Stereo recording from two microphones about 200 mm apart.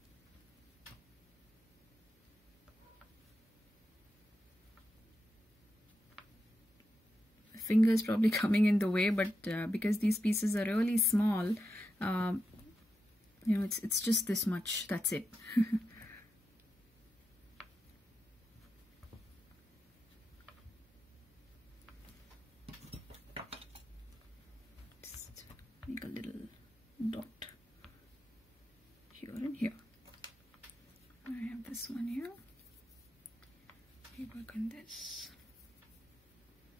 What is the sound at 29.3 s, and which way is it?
Whispering, 10° left (ahead or behind).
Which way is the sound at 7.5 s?
15° left (ahead or behind).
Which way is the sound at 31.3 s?
10° left (ahead or behind).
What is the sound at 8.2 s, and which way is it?
Speech, 5° left (ahead or behind).